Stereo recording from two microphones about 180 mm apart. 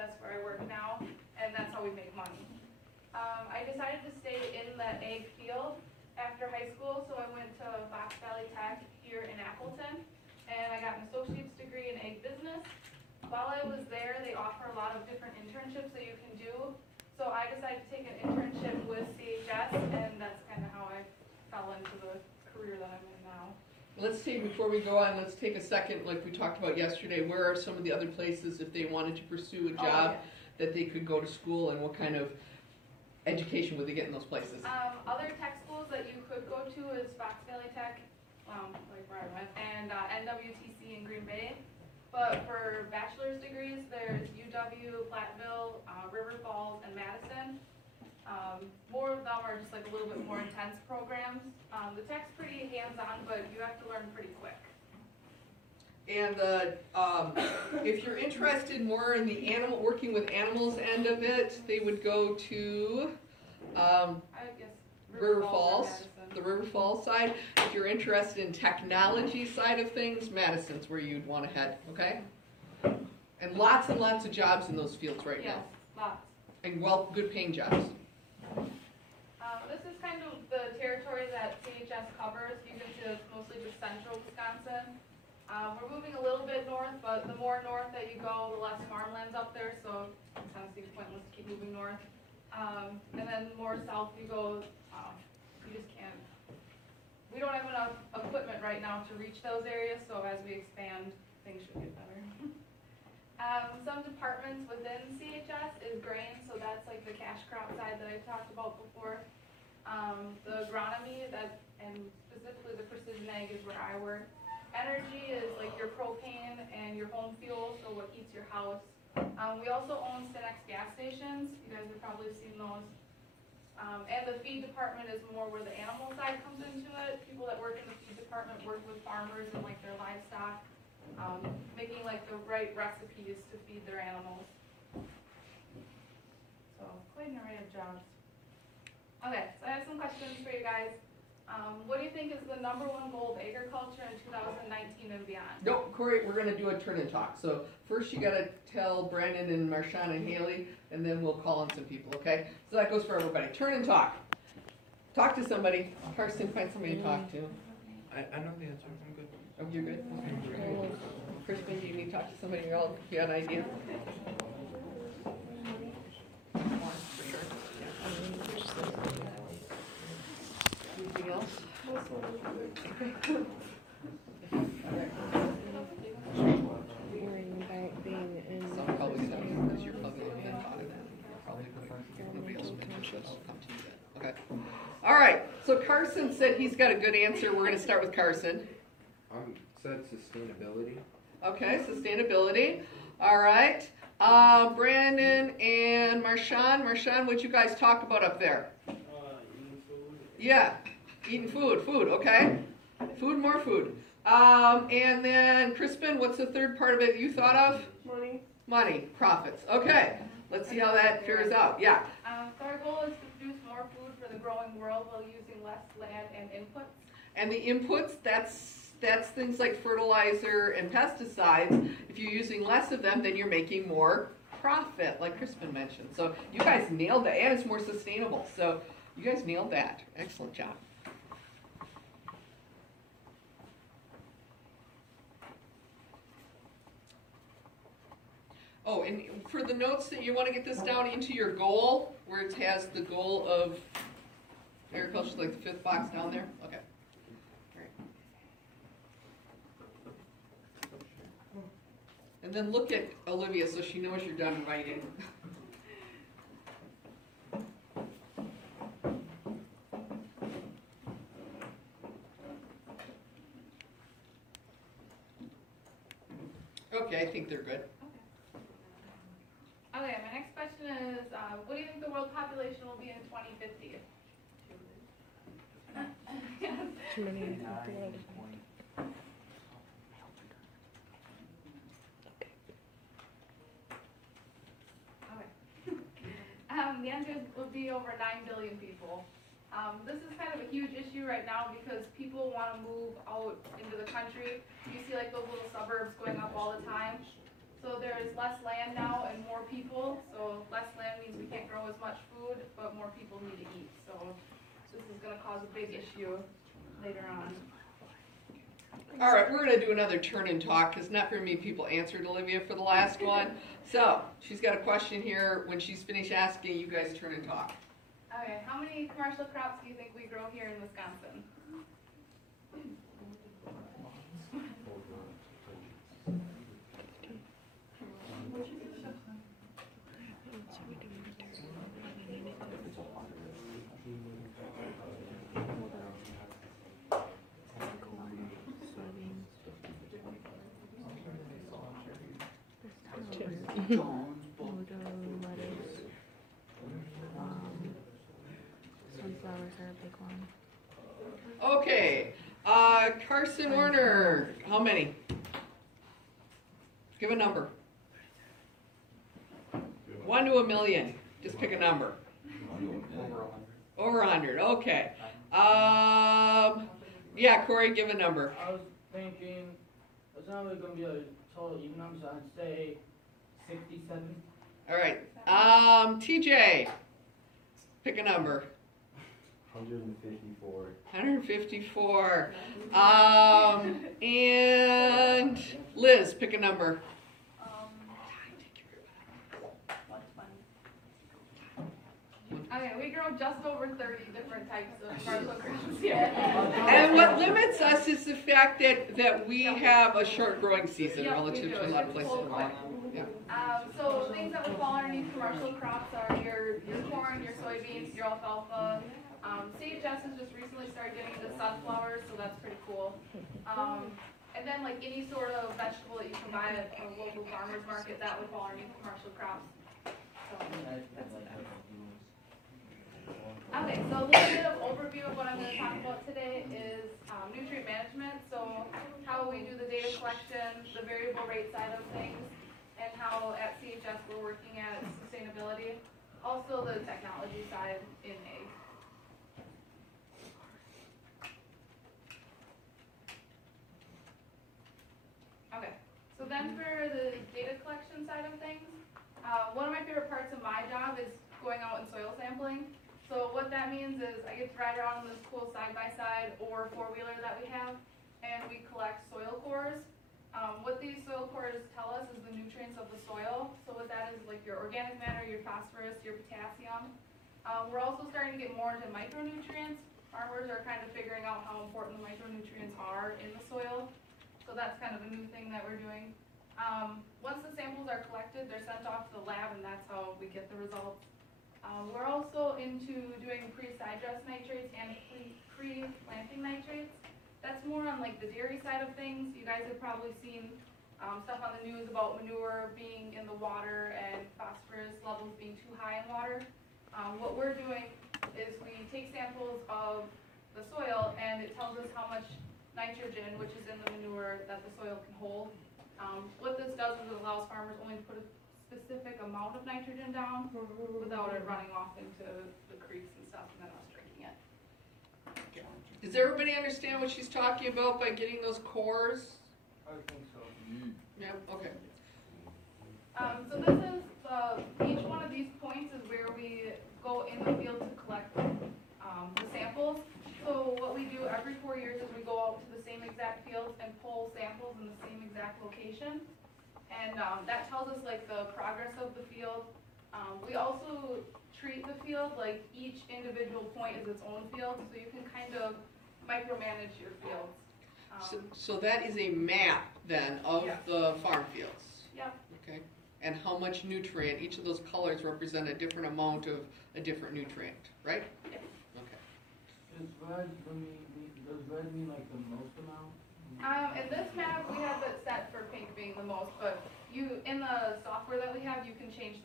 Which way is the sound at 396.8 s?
70° right (ahead or behind).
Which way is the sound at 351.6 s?
70° right (ahead or behind).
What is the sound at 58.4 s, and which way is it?
Speech, 75° right (ahead or behind).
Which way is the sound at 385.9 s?
65° right (ahead or behind).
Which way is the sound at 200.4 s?
70° right (ahead or behind).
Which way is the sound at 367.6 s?
65° right (ahead or behind).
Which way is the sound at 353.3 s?
70° right (ahead or behind).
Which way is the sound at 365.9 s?
70° right (ahead or behind).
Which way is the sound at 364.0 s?
70° right (ahead or behind).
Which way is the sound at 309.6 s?
65° right (ahead or behind).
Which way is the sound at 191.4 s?
70° right (ahead or behind).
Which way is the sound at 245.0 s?
70° right (ahead or behind).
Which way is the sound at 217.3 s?
70° right (ahead or behind).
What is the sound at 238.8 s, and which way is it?
Speech, 70° right (ahead or behind).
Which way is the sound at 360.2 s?
65° right (ahead or behind).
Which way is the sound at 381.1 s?
65° right (ahead or behind).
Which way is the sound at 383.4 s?
65° right (ahead or behind).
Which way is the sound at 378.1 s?
65° right (ahead or behind).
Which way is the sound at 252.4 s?
70° right (ahead or behind).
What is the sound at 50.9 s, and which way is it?
A woman's voice, 10° left (ahead or behind).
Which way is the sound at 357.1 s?
65° right (ahead or behind).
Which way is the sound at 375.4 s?
70° right (ahead or behind).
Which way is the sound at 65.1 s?
70° right (ahead or behind).